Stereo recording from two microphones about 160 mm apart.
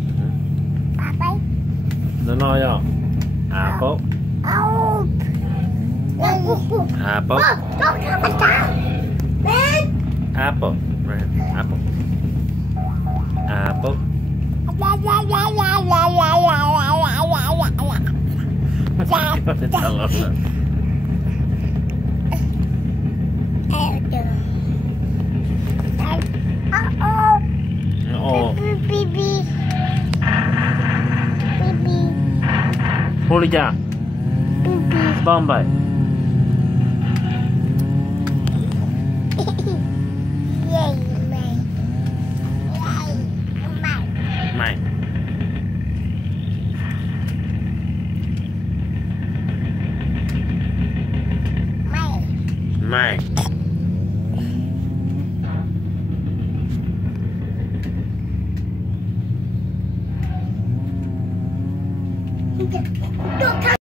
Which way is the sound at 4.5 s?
25° right (ahead or behind).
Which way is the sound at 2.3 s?
20° right (ahead or behind).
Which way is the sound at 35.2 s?
10° right (ahead or behind).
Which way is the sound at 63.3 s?
80° right.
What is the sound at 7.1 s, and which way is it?
A child's voice, 5° right (ahead or behind).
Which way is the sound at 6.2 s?
20° right (ahead or behind).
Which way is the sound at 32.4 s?
30° right (ahead or behind).